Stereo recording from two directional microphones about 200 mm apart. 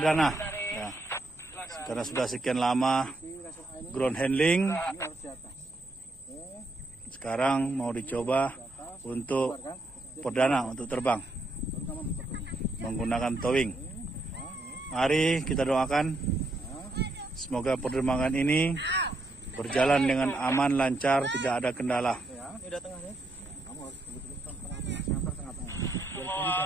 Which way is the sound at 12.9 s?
5° left (ahead or behind).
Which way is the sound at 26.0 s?
10° left (ahead or behind).